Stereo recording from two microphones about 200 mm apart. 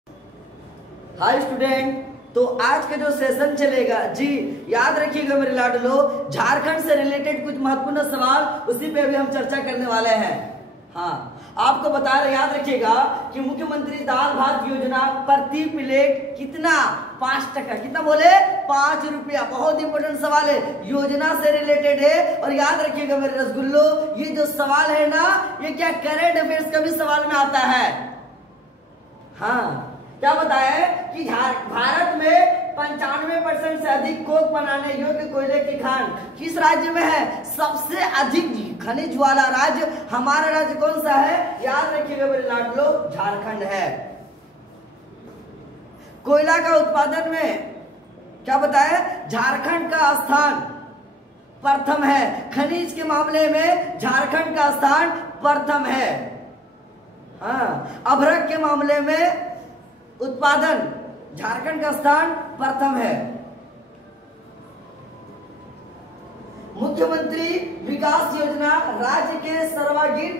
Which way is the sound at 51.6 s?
5° right (ahead or behind).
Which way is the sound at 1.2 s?
10° right (ahead or behind).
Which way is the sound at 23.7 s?
15° right (ahead or behind).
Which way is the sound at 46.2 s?
Centre (ahead or behind).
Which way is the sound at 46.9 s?
Centre (ahead or behind).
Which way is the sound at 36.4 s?
5° right (ahead or behind).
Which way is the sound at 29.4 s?
5° right (ahead or behind).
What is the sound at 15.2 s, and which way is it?
A woman's voice, 5° right (ahead or behind).